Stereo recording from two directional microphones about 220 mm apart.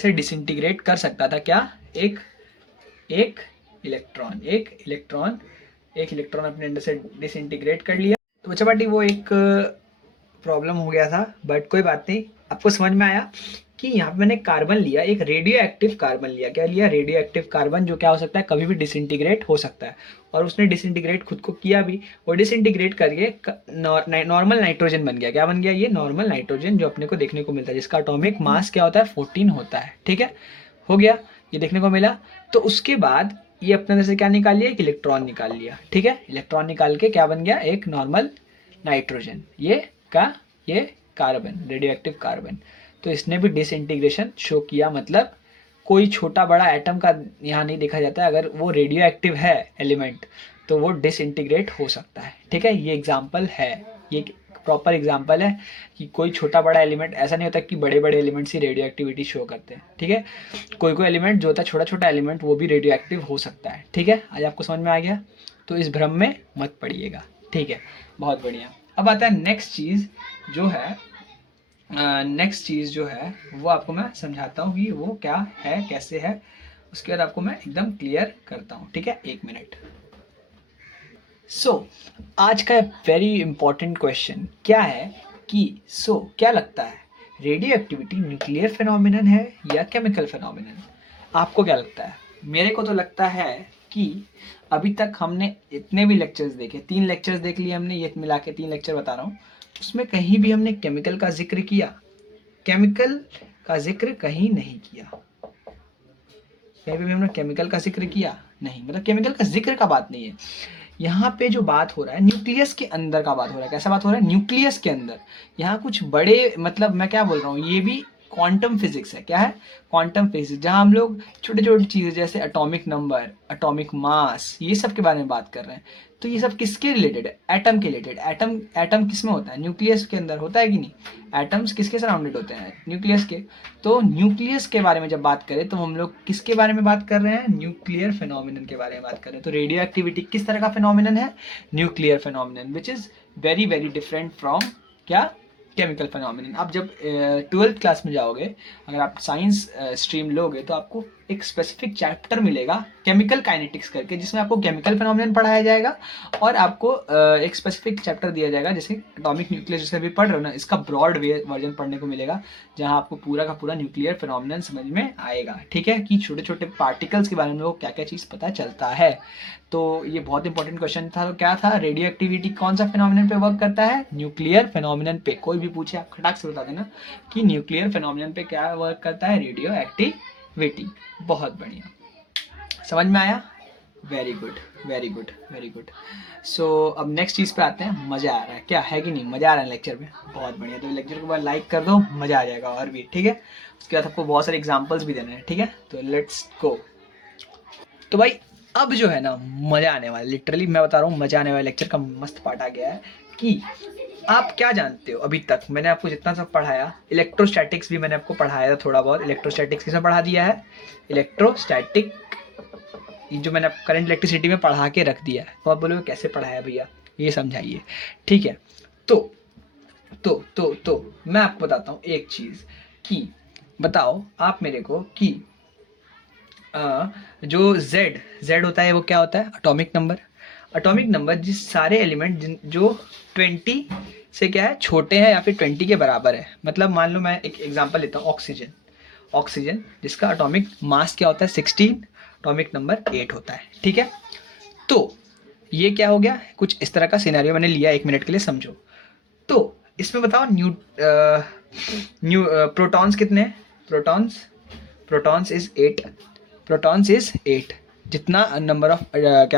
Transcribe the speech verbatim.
से डिसइंटीग्रेट कर सकता था क्या, एक एक इलेक्ट्रॉन एक इलेक्ट्रॉन एक इलेक्ट्रॉन अपने अंदर से डिसइंटीग्रेट कर लिया। तो बच्चा पार्टी वो एक प्रॉब्लम हो गया था, बट कोई बात नहीं, आपको समझ में आया कि यहाँ पे मैंने कार्बन लिया, एक रेडियो एक्टिव कार्बन लिया। क्या लिया, रेडियो एक्टिव कार्बन, जो क्या हो सकता है, कभी भी डिसइंटीग्रेट हो सकता है। और उसने डिसइंटीग्रेट खुद को किया भी, और डिसइंटीग्रेट करके नॉर्मल नाइट्रोजन बन गया। क्या बन गया, ये नॉर्मल नाइट्रोजन जो अपने को देखने को मिलता है, जिसका एटॉमिक मास क्या होता है, फोर्टीन होता है। ठीक है, हो गया, ये देखने को मिला। तो उसके बाद ये अपने अंदर से क्या निकाल लिया, एक इलेक्ट्रॉन निकाल लिया। ठीक है, इलेक्ट्रॉन निकाल के क्या बन गया, एक नॉर्मल नाइट्रोजन, ये का ये कार्बन, रेडियो एक्टिव कार्बन। तो इसने भी डिसइंटीग्रेशन शो किया, मतलब कोई छोटा बड़ा एटम का यहाँ नहीं देखा जाता है। अगर वो रेडियो एक्टिव है एलिमेंट तो वो डिसइंटीग्रेट हो सकता है। ठीक है, ये एग्जांपल है, ये प्रॉपर एग्जांपल है कि कोई छोटा बड़ा एलिमेंट, ऐसा नहीं होता कि बड़े बड़े एलिमेंट्स ही रेडियो एक्टिविटी शो करते हैं। ठीक है, कोई कोई एलिमेंट जो होता है छोटा छोटा एलिमेंट, वो भी रेडियो एक्टिव हो सकता है। ठीक है, आज आपको समझ में आ गया, तो इस भ्रम में मत पड़िएगा। ठीक है, बहुत बढ़िया। अब आता है नेक्स्ट चीज़ जो है, नेक्स्ट uh, चीज़ जो है वो आपको मैं समझाता हूँ कि वो क्या है, कैसे है, उसके बाद आपको मैं एकदम क्लियर करता हूँ। ठीक है, एक मिनट। सो so, आज का वेरी इंपॉर्टेंट क्वेश्चन क्या है कि सो so, क्या लगता है, रेडियो एक्टिविटी न्यूक्लियर फिनोमिनन है या केमिकल फिनोमिनन? आपको क्या लगता है? मेरे को तो लगता है कि अभी तक हमने इतने भी लेक्चर्स देखे, तीन लेक्चर्स देख लिए हमने, ये मिला के तीन लेक्चर बता रहा हूँ, उसमें कहीं भी हमने केमिकल का जिक्र किया? केमिकल का जिक्र कहीं नहीं किया। कहीं भी हमने केमिकल का जिक्र किया नहीं, मतलब केमिकल का जिक्र का बात नहीं है यहाँ पे। जो बात हो रहा है न्यूक्लियस के अंदर का बात हो रहा है। कैसा बात हो रहा है? न्यूक्लियस के अंदर। यहाँ कुछ बड़े, मतलब मैं क्या बोल रहा हूँ, ये भी क्वांटम फिजिक्स है। क्या है? क्वांटम फिजिक्स, जहाँ हम लोग छोटे छोटे चीज़ें जैसे एटॉमिक नंबर, एटॉमिक मास, ये सब के बारे में बात कर रहे हैं। तो ये सब किसके रिलेटेड है? एटम के रिलेटेड। एटम एटम किस में होता है? न्यूक्लियस के अंदर होता है कि नहीं? एटम्स किसके सराउंडेड होते हैं? न्यूक्लियस के। तो न्यूक्लियस के बारे में जब बात करें तो हम लोग किसके बारे में बात कर रहे हैं? न्यूक्लियर फिनोमिनन के बारे में बात कर रहे हैं। तो रेडियो एक्टिविटी किस तरह का फिनोमिनन है? Nuclear phenomenon, which is very very different from क्या? Chemical phenomenon. आप जब ट्वेल्थ uh, क्लास में जाओगे, अगर आप साइंस स्ट्रीम uh, लोगे तो आपको एक स्पेसिफिक चैप्टर मिलेगा केमिकल काइनेटिक्स करके, जिसमें आपको केमिकल फिनोमिनन पढ़ाया जाएगा और आपको uh, एक स्पेसिफिक चैप्टर दिया जाएगा जैसे एटॉमिक न्यूक्लियस, जिसे भी पढ़ रहे हो ना, इसका ब्रॉड वे वर्जन पढ़ने को मिलेगा, जहाँ आपको पूरा का पूरा न्यूक्लियर फिनोमिनन समझ में आएगा। ठीक है, कि छोटे छोटे पार्टिकल्स के बारे में लोग क्या क्या चीज़ पता चलता है। तो ये बहुत इंपॉर्टेंट क्वेश्चन था। तो क्या था? रेडियो एक्टिविटी कौन सा फिनोमिनन पे वर्क करता है? न्यूक्लियर फिनोमिनन पे। कोई भी पूछे आप खटाक से बता देना कि न्यूक्लियर फिनोमिनन पे क्या वर्क करता है? Radio activity. बहुत बढ़िया, समझ में आया? Very good very good very good. सो अब नेक्स्ट चीज़ पे आते हैं। मज़ा आ रहा है क्या, है कि नहीं? मज़ा आ रहा है लेक्चर में? बहुत बढ़िया। तो लेक्चर के बाद लाइक कर दो, मज़ा आ जाएगा और भी। ठीक है, उसके बाद आपको बहुत सारे एग्जाम्पल्स भी देने हैं। ठीक है, तो लेट्स गो। तो भाई अब जो है ना, मज़ा आने वाला, लिटरली मैं बता रहा हूँ, मज़ा आने वाला लेक्चर का मस्त पार्ट आ गया है कि आप क्या जानते हो। अभी तक मैंने आपको जितना सब पढ़ाया, इलेक्ट्रोस्टैटिक्स भी मैंने आपको पढ़ाया था थोड़ा बहुत। इलेक्ट्रोस्टैटिक्स किसमें पढ़ा दिया है? इलेक्ट्रोस्टैटिक, जो मैंने करंट इलेक्ट्रिसिटी में पढ़ा के रख दिया है। तो आप बोलोगे कैसे पढ़ाया भैया, ये समझाइए। ठीक है, तो तो तो तो मैं आपको बताता हूँ एक चीज़ कि बताओ आप मेरे को कि आ, जो Z Z होता है वो क्या होता है? Atomic number. एटॉमिक नंबर जिस सारे एलिमेंट जो ट्वेंटी से क्या है, छोटे हैं या फिर ट्वेंटी के बराबर है। मतलब मान लो मैं एक एग्जांपल लेता हूँ, ऑक्सीजन। ऑक्सीजन जिसका एटॉमिक मास क्या होता है? सिक्सटीन, एटॉमिक नंबर एट होता है। ठीक है, तो ये क्या हो गया? कुछ इस तरह का सिनेरियो मैंने लिया, एक मिनट के लिए समझो। तो इसमें बताओ न्यू न्यू प्रोटॉन्स कितने हैं? Protons protons is eight protons is eight जितना नंबर ऑफ क्या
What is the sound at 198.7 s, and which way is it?
Speech, 50° left (ahead or behind).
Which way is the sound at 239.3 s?
55° left (ahead or behind).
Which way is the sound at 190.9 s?
20° left (ahead or behind).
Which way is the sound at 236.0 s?
45° left (ahead or behind).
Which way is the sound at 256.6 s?
40° left (ahead or behind).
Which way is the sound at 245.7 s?
40° left (ahead or behind).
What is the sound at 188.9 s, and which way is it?
A man's voice, 15° left (ahead or behind).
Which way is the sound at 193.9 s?
10° left (ahead or behind).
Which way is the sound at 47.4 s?
35° left (ahead or behind).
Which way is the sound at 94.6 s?
5° left (ahead or behind).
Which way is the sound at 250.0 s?
55° left (ahead or behind).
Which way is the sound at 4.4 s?
50° left (ahead or behind).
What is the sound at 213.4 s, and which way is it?
Speech, 55° left (ahead or behind).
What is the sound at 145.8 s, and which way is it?
Speech, 25° left (ahead or behind).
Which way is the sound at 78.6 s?
40° left (ahead or behind).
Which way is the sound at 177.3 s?
30° left (ahead or behind).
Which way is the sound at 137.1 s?
45° left (ahead or behind).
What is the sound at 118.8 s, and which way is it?
Speech, 20° left (ahead or behind).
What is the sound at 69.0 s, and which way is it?
Speech, 40° left (ahead or behind).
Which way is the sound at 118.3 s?
30° left (ahead or behind).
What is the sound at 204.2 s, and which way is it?
Speech, 55° left (ahead or behind).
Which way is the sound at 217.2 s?
45° left (ahead or behind).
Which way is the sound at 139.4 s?
30° left (ahead or behind).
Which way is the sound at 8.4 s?
45° left (ahead or behind).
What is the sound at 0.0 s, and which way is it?
Speech, 50° left (ahead or behind).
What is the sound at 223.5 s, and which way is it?
Speech, 45° left (ahead or behind).